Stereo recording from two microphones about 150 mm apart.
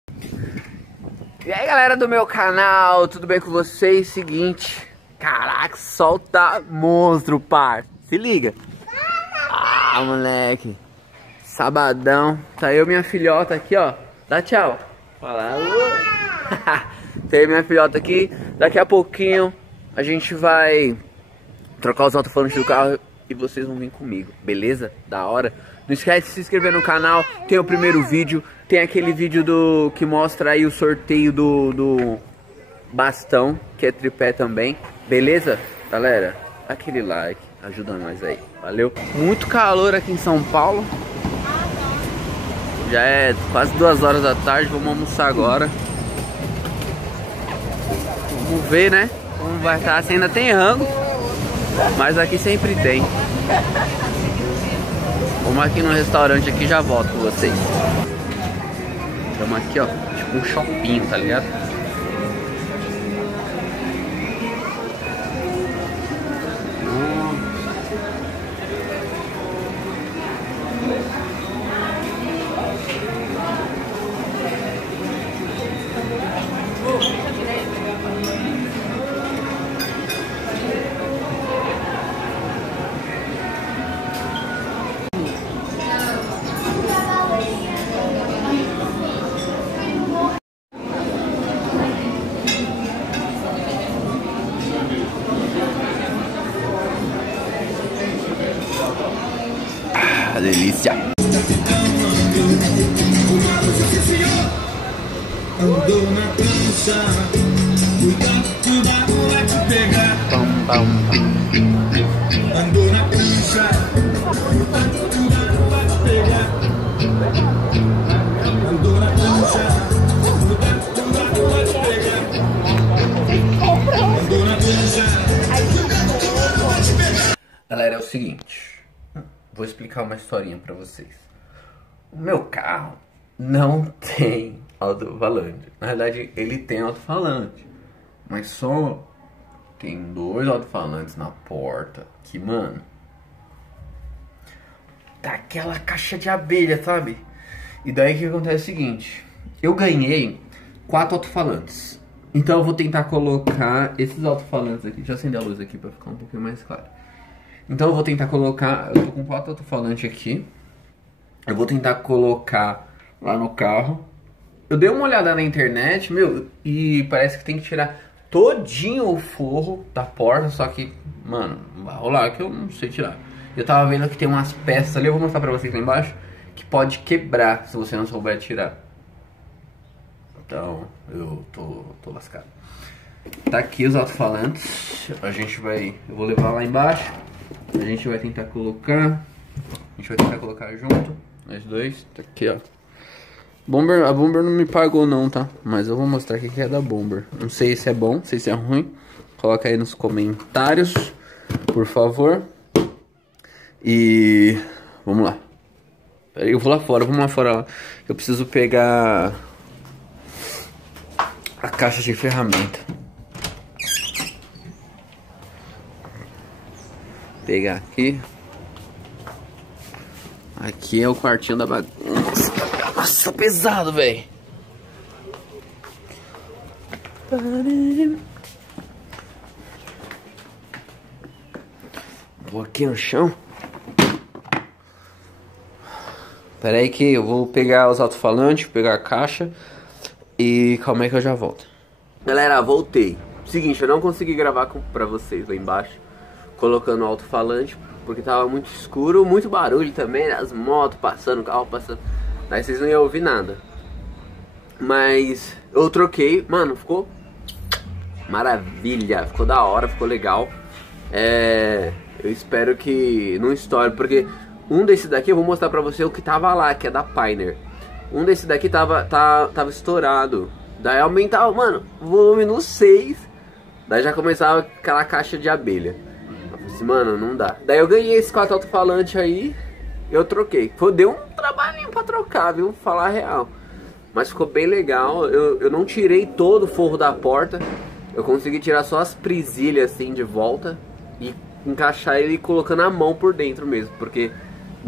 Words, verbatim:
E aí galera do meu canal, tudo bem com vocês? Seguinte, caraca, o sol tá monstro, par. Se liga. Ah, moleque. Sabadão. Tá eu e minha filhota aqui, ó. Dá tchau. Fala. Tem minha filhota aqui. Daqui a pouquinho a gente vai trocar os alto-falantes do carro e vocês vão vir comigo, beleza? Da hora. Não esquece de se inscrever no canal. Tem o primeiro vídeo. Tem aquele vídeo do que mostra aí o sorteio do, do bastão, que é tripé também. Beleza? Galera, aquele like. Ajuda nós aí. Valeu. Muito calor aqui em São Paulo. Já é quase duas horas da tarde. Vamos almoçar agora. Vamos ver, né? Como vai estar. Se ainda tem rango. Mas aqui sempre tem. Vamos aqui no restaurante aqui, já volto com vocês. Estamos aqui, ó, tipo um shopping, tá ligado? Hum. Delícia. Andou na cancha, cuidado que o barro vai te pegar. Andou na cancha, cuidado que o barro vai te pegar. Andou na cancha, cuidado que o barro vai te pegar. Andou na cancha, cuidado que o barro vai te pegar. Galera, é o seguinte. Vou explicar uma historinha pra vocês. O meu carro não tem alto-falante. Na verdade, ele tem alto-falante, mas só tem dois alto-falantes na porta. Que, mano, tá aquela caixa de abelha, sabe? E daí o que acontece é o seguinte. Eu ganhei quatro alto-falantes. Então eu vou tentar colocar esses alto-falantes aqui. Deixa eu acender a luz aqui pra ficar um pouquinho mais claro. Então eu vou tentar colocar, eu tô com quatro alto-falantes aqui. Eu vou tentar colocar lá no carro. Eu dei uma olhada na internet, meu, e parece que tem que tirar todinho o forro da porta. Só que, mano, não vai rolar que eu não sei tirar. Eu tava vendo que tem umas peças ali, eu vou mostrar pra vocês lá embaixo, que pode quebrar se você não souber tirar. Então, eu tô, tô lascado. Tá aqui os alto-falantes. A gente vai, eu vou levar lá embaixo. A gente vai tentar colocar. A gente vai tentar colocar junto. Nós dois. Tá aqui, ó. Bomber, a Bomber não me pagou não, tá? Mas eu vou mostrar o que é da Bomber. Não sei se é bom, não sei se é ruim. Coloca aí nos comentários, por favor. E vamos lá. Pera aí, eu vou lá fora, vamos lá fora lá. Eu preciso pegar a caixa de ferramenta. Pegar aqui. Aqui é o quartinho da bagunça. Nossa, pesado, velho. Vou aqui no chão. Pera aí que eu vou pegar os alto-falantes, pegar a caixa. E calma aí que eu já volto. Galera, voltei. Seguinte, eu não consegui gravar com, pra vocês lá embaixo, colocando o alto-falante, porque tava muito escuro, muito barulho também, as motos passando, o carro passando. Daí vocês não iam ouvir nada. Mas eu troquei, mano, ficou maravilha, ficou da hora, ficou legal. É, eu espero que não estoure, porque um desse daqui eu vou mostrar pra você o que tava lá, que é da Pioneer. Um desse daqui tava, tá, tava estourado. Daí aumentava, mano, volume no seis. Daí já começava aquela caixa de abelha. Eu falei assim, mano, não dá. Daí eu ganhei esses quatro alto-falantes aí. Eu troquei. Foi, deu um trabalhinho pra trocar, viu? Falar a real. Mas ficou bem legal. Eu, eu não tirei todo o forro da porta. Eu consegui tirar só as presilhas assim de volta. E encaixar ele colocando a mão por dentro mesmo. Porque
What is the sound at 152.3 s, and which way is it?
Speech, 15° left (ahead or behind).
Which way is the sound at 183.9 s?
20° left (ahead or behind).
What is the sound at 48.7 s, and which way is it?
Speech, 5° left (ahead or behind).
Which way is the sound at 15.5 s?
30° left (ahead or behind).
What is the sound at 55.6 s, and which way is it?
Speech, centre (ahead or behind).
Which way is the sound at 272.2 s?
10° left (ahead or behind).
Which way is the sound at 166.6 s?
15° left (ahead or behind).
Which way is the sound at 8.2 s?
30° left (ahead or behind).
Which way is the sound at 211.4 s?
15° left (ahead or behind).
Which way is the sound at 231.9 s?
10° left (ahead or behind).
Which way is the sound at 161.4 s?
10° left (ahead or behind).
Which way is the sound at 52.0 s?
15° left (ahead or behind).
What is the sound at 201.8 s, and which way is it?
Speech, 25° left (ahead or behind).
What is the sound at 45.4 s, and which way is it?
Speech, 25° left (ahead or behind).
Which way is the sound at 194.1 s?
20° left (ahead or behind).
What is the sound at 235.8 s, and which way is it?
Speech, 10° left (ahead or behind).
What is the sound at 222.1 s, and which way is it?
Roaring cats, 20° left (ahead or behind).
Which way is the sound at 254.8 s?
10° left (ahead or behind).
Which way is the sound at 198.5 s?
10° left (ahead or behind).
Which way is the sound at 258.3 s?
10° left (ahead or behind).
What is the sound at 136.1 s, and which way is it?
Speech, 20° left (ahead or behind).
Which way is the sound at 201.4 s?
10° left (ahead or behind).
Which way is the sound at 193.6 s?
5° left (ahead or behind).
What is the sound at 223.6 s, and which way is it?
Speech, 5° left (ahead or behind).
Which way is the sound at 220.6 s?
25° left (ahead or behind).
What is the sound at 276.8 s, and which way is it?
Speech, 10° left (ahead or behind).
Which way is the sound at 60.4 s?
5° left (ahead or behind).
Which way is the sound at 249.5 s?
10° left (ahead or behind).